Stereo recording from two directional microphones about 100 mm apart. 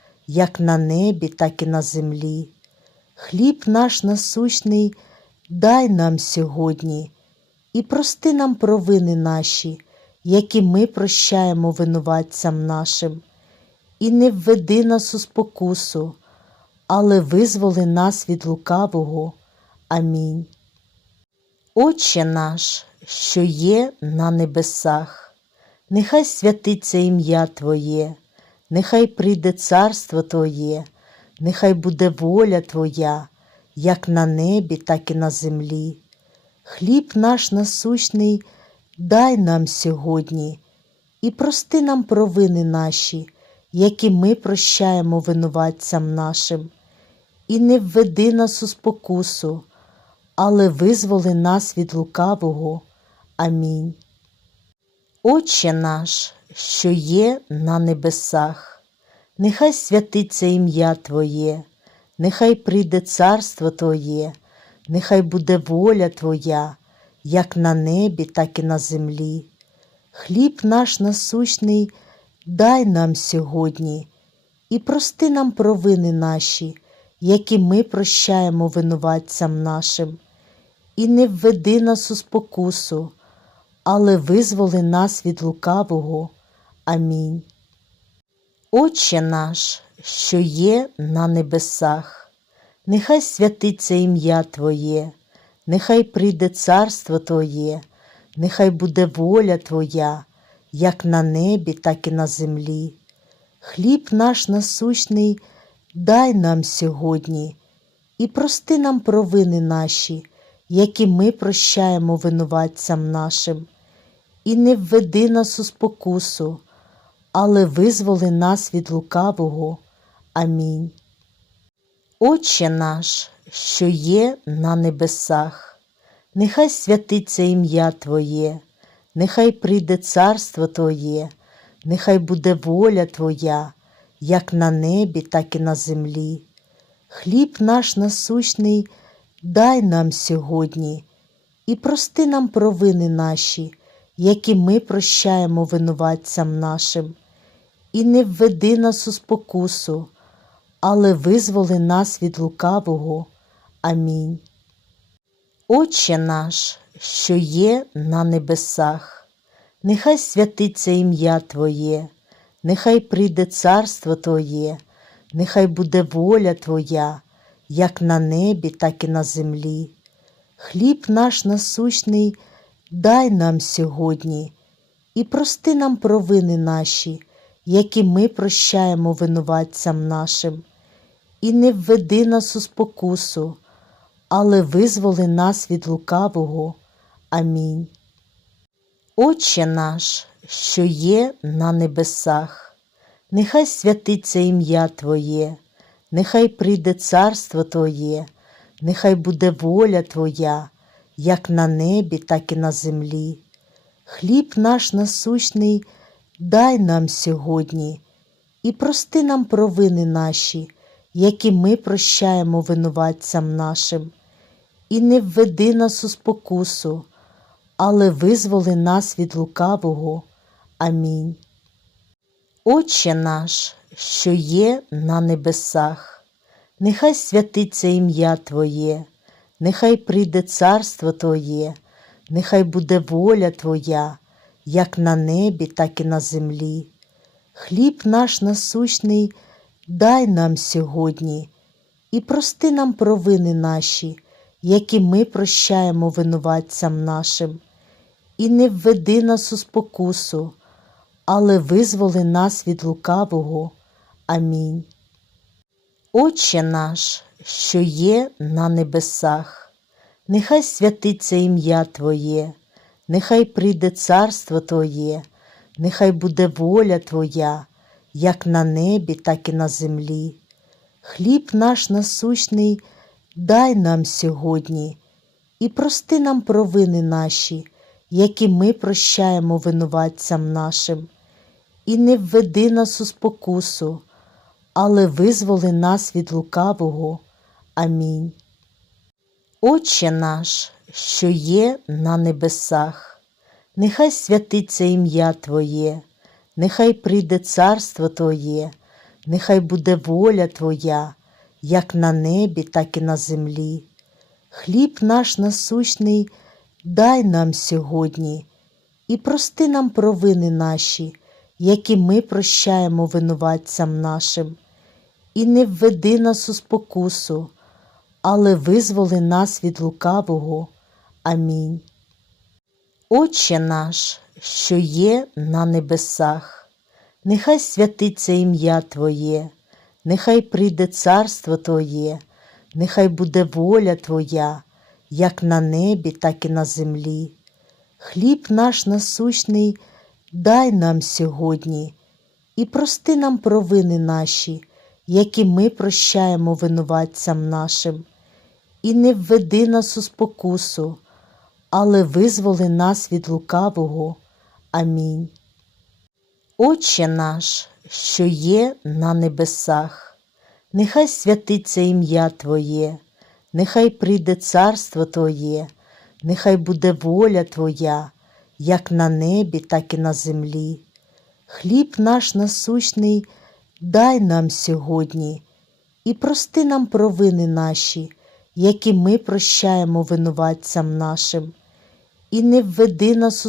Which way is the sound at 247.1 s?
35° left (ahead or behind).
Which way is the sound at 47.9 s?
35° left (ahead or behind).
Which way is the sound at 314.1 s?
35° left (ahead or behind).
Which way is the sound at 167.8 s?
35° left (ahead or behind).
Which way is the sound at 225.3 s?
35° left (ahead or behind).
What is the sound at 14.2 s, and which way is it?
A woman's voice, 35° left (ahead or behind).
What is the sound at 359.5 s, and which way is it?
Speech, 35° left (ahead or behind).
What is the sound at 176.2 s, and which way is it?
A woman's voice, 35° left (ahead or behind).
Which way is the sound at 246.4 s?
35° left (ahead or behind).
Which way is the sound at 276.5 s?
20° left (ahead or behind).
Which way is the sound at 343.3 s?
15° left (ahead or behind).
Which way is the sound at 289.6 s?
35° left (ahead or behind).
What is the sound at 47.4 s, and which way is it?
Speech, 35° left (ahead or behind).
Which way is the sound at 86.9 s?
35° left (ahead or behind).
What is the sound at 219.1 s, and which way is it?
Speech, 30° left (ahead or behind).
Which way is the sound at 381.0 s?
35° left (ahead or behind).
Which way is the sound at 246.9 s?
20° left (ahead or behind).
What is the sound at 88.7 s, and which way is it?
Speech, 35° left (ahead or behind).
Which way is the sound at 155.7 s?
35° left (ahead or behind).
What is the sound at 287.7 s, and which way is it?
Speech, 35° left (ahead or behind).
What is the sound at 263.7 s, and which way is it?
Speech, 35° left (ahead or behind).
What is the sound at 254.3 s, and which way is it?
Speech, 35° left (ahead or behind).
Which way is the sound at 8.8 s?
35° left (ahead or behind).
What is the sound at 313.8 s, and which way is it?
Speech, 15° left (ahead or behind).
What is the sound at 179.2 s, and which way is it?
A woman's voice, 25° left (ahead or behind).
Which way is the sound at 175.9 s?
20° left (ahead or behind).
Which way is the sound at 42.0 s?
15° left (ahead or behind).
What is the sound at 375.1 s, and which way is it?
Speech, 40° left (ahead or behind).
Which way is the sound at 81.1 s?
35° left (ahead or behind).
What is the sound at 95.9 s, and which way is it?
A woman's voice, 35° left (ahead or behind).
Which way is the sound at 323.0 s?
35° left (ahead or behind).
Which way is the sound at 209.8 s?
35° left (ahead or behind).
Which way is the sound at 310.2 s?
35° left (ahead or behind).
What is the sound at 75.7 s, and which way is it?
Speech, 35° left (ahead or behind).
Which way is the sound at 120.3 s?
35° left (ahead or behind).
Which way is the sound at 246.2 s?
25° left (ahead or behind).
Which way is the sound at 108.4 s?
35° left (ahead or behind).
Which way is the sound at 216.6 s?
30° left (ahead or behind).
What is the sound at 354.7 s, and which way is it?
Speech, 35° left (ahead or behind).